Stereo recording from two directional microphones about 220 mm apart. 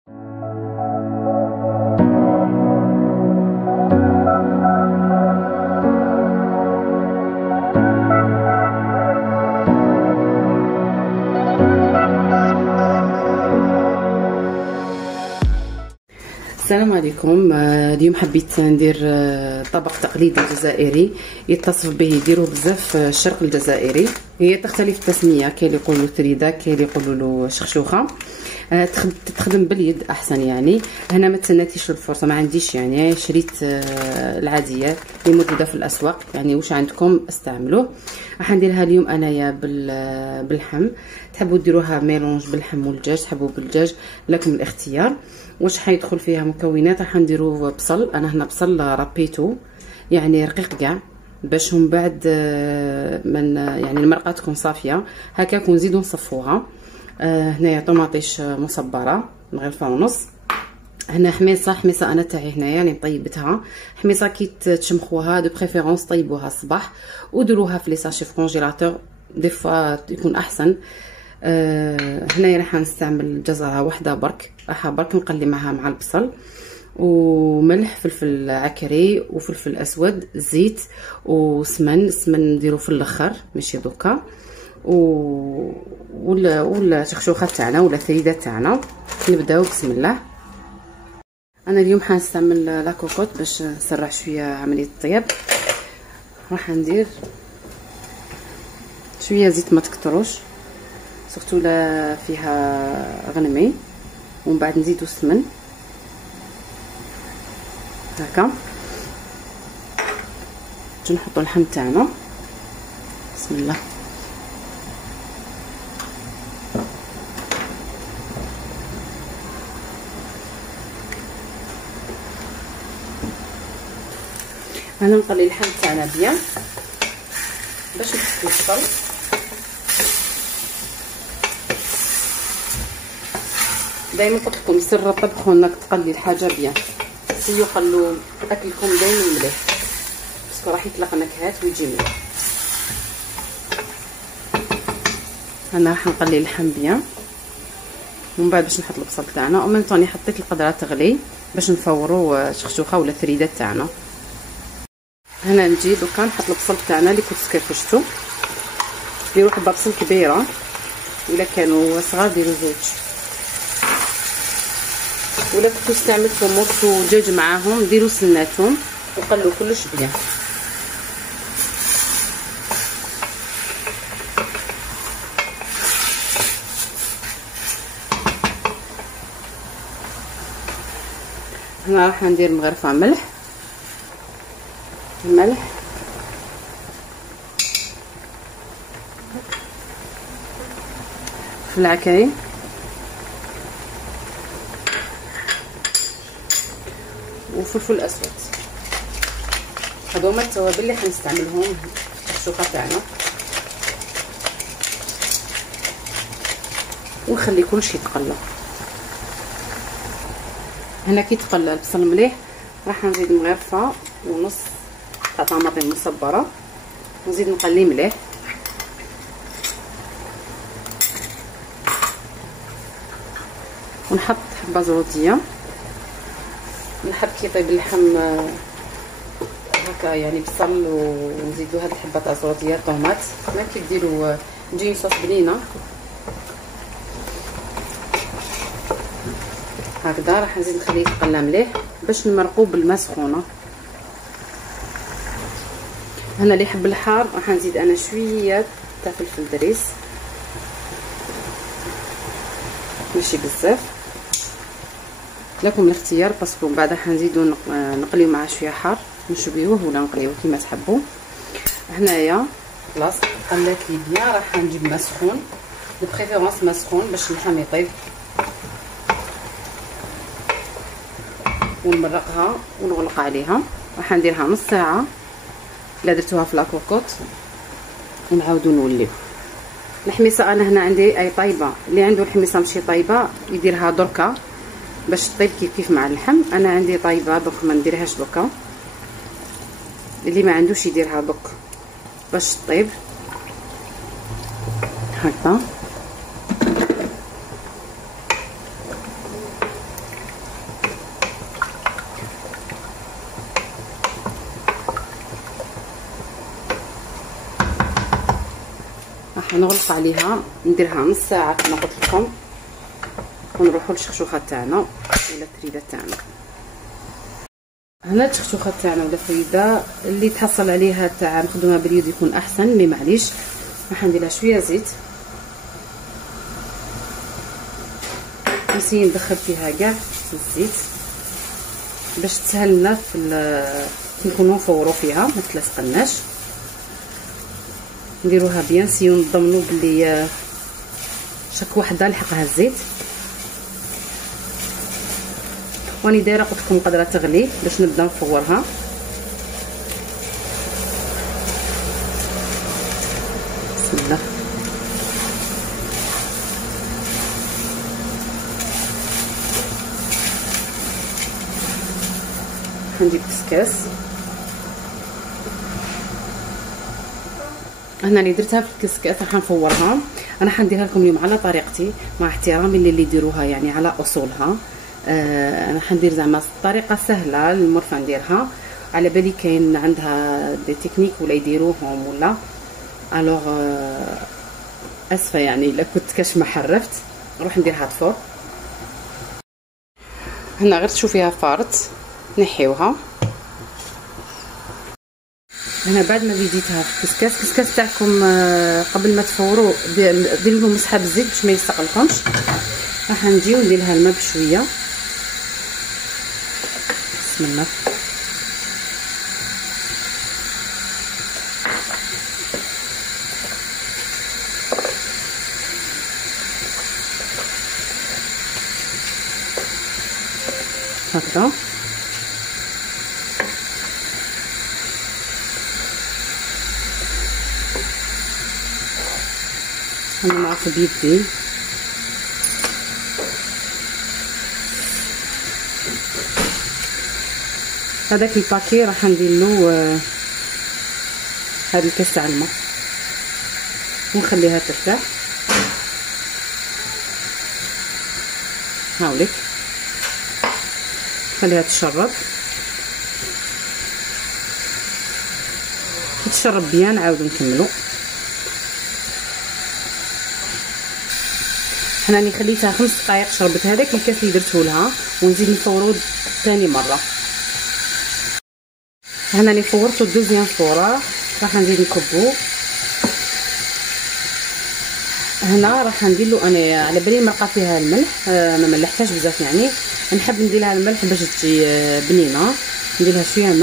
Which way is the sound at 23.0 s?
30° right (ahead or behind).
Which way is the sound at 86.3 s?
20° right (ahead or behind).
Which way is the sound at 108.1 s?
15° right (ahead or behind).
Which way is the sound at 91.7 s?
15° right (ahead or behind).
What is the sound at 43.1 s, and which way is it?
Speech, 20° right (ahead or behind).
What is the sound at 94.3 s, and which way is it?
Speech, centre (ahead or behind).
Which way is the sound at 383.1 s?
35° right (ahead or behind).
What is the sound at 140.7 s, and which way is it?
Speech, 15° right (ahead or behind).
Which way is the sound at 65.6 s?
20° right (ahead or behind).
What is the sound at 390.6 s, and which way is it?
Speech, centre (ahead or behind).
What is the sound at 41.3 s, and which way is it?
Speech, 35° right (ahead or behind).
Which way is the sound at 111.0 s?
10° left (ahead or behind).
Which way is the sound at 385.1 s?
30° right (ahead or behind).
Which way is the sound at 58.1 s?
20° right (ahead or behind).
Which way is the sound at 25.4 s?
25° right (ahead or behind).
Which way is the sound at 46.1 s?
35° right (ahead or behind).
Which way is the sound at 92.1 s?
15° right (ahead or behind).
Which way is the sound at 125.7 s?
Centre (ahead or behind).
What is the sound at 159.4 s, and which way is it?
Speech, 15° right (ahead or behind).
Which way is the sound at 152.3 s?
Centre (ahead or behind).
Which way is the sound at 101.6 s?
15° right (ahead or behind).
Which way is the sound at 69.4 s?
30° right (ahead or behind).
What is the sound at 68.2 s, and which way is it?
Speech, 30° right (ahead or behind).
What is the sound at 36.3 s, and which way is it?
Speech, 20° right (ahead or behind).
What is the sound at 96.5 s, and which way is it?
Speech, centre (ahead or behind).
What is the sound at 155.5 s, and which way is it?
Speech, centre (ahead or behind).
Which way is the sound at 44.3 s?
35° right (ahead or behind).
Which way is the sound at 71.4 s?
35° right (ahead or behind).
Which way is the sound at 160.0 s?
Centre (ahead or behind).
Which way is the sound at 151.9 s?
10° right (ahead or behind).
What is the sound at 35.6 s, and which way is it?
Speech, 30° right (ahead or behind).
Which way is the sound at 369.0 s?
30° right (ahead or behind).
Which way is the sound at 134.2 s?
20° right (ahead or behind).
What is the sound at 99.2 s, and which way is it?
Speech, 15° left (ahead or behind).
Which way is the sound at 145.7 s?
Centre (ahead or behind).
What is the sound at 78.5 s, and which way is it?
Speech, 25° right (ahead or behind).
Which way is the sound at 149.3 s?
10° left (ahead or behind).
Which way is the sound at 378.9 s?
35° right (ahead or behind).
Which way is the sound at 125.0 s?
20° right (ahead or behind).